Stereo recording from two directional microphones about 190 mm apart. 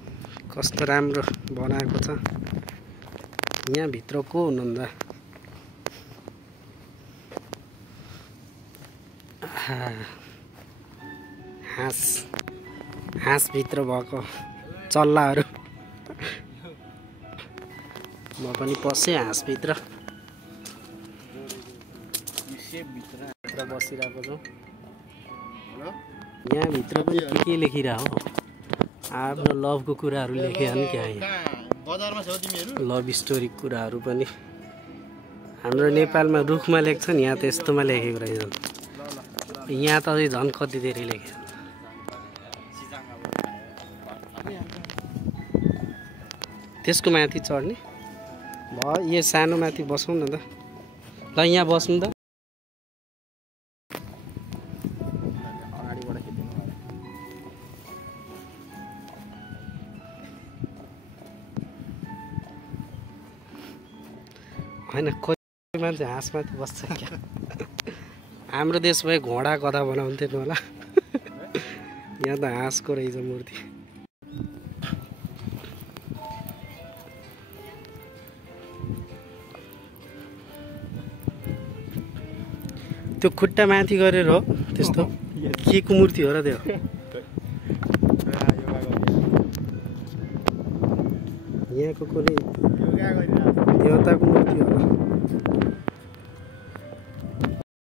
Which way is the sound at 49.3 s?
10° left (ahead or behind).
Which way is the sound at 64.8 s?
5° left (ahead or behind).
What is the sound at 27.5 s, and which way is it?
Speech, 10° left (ahead or behind).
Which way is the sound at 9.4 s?
15° left (ahead or behind).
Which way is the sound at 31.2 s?
45° left (ahead or behind).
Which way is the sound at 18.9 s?
Centre (ahead or behind).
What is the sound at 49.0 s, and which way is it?
Speech, 25° left (ahead or behind).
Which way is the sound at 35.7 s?
5° right (ahead or behind).